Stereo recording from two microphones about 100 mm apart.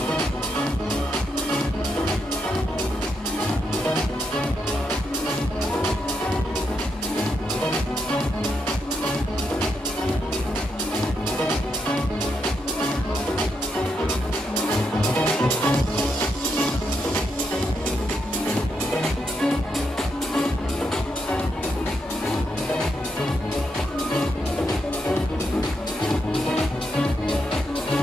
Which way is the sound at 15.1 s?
15° left (ahead or behind).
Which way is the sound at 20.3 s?
5° left (ahead or behind).